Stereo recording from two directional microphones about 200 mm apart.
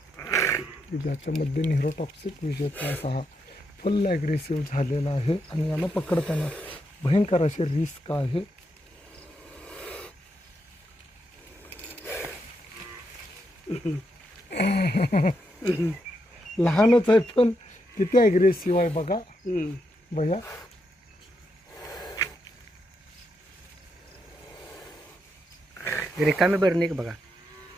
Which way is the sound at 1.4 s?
45° left (ahead or behind).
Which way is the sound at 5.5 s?
5° left (ahead or behind).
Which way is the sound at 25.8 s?
10° left (ahead or behind).